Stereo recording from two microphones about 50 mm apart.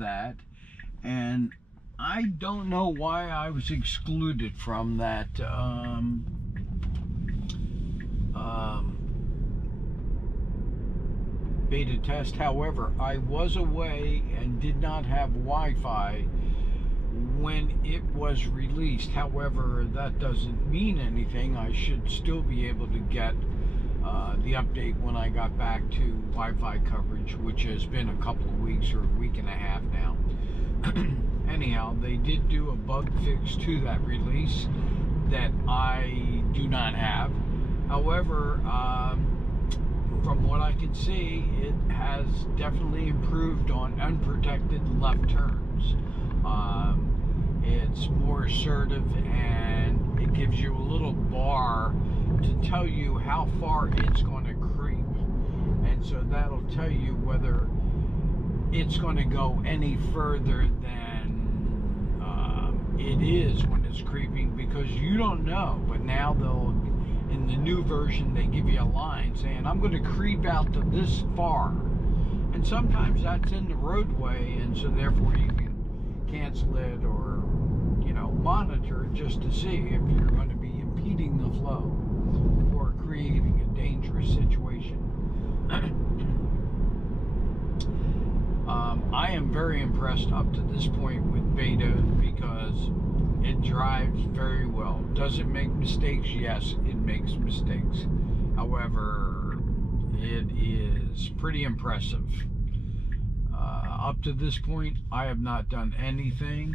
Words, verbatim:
that, and I don't know why I was excluded from that um, um, beta test. However, I was away and did not have Wi-Fi when it was released. However, that doesn't mean anything. I should still be able to get uh, the update when I got back to Wi-Fi coverage, which has been a couple of weeks or a week and a half now. Anyhow, they did do a bug fix to that release that I do not have. However, um, from what I can see, it has definitely improved on unprotected left turns. Um, it's more assertive, and it gives you a little bar to tell you how far it's going to creep, and so that'll tell you whether it's going to go any further than uh, it is when it's creeping, because you don't know. But now they'll, in the new version, they give you a line saying, I'm going to creep out to this far, and sometimes that's in the roadway, and so therefore you can cancel it or, you know, monitor just to see if you're going to be impeding the flow or creating a dangerous situation. um, I am very impressed up to this point with beta, because it drives very well. Does it make mistakes? Yes, it makes mistakes. However, it is pretty impressive. Uh, up to this point, I have not done anything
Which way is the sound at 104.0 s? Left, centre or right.
Left.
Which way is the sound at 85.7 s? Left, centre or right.
Left.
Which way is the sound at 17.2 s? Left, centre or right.
Left.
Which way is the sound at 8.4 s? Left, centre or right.
Left.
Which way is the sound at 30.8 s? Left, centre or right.
Left.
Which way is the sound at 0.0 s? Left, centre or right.
Left.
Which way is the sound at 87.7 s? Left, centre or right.
Left.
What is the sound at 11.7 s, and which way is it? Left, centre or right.
Speech, left.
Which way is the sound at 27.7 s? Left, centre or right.
Left.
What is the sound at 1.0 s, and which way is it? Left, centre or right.
Speech, left.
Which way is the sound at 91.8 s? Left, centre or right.
Left.